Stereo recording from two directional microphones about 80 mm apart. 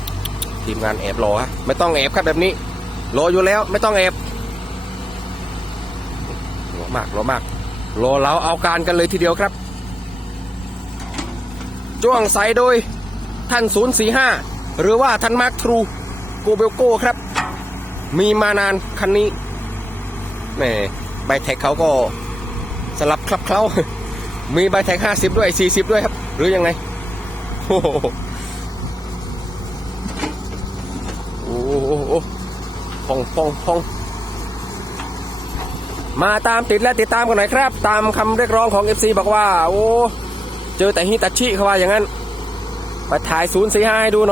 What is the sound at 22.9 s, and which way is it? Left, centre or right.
Speech, centre.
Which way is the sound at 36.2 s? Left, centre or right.
Right.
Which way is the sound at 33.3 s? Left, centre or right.
Centre.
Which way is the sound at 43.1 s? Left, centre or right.
Centre.